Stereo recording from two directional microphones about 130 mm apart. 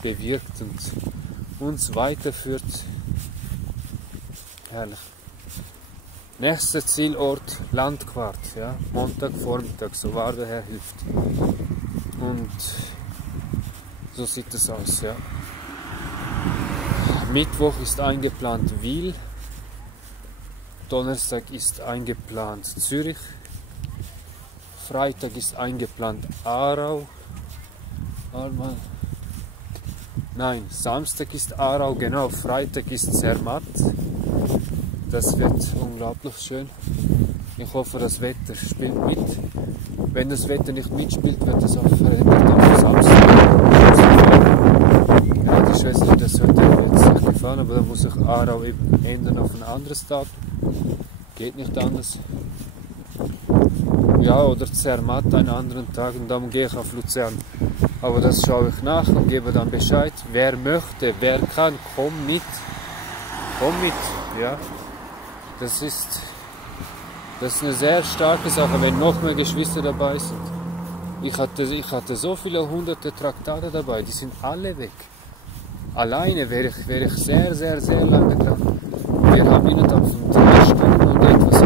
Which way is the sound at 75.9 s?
30° left (ahead or behind).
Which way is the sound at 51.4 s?
40° left (ahead or behind).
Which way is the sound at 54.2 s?
35° left (ahead or behind).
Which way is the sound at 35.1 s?
25° left (ahead or behind).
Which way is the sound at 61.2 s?
40° left (ahead or behind).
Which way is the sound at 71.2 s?
40° left (ahead or behind).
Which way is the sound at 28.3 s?
40° left (ahead or behind).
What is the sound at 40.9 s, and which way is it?
Speech, 30° left (ahead or behind).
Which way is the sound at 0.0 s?
40° left (ahead or behind).